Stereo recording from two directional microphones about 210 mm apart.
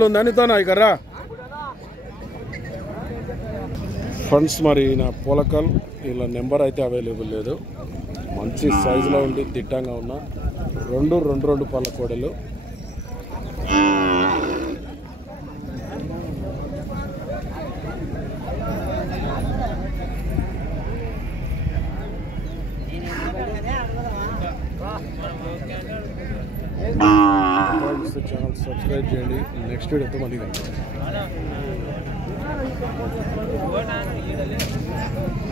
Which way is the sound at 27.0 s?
20° left (ahead or behind).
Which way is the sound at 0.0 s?
15° left (ahead or behind).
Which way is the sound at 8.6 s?
45° right (ahead or behind).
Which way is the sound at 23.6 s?
35° right (ahead or behind).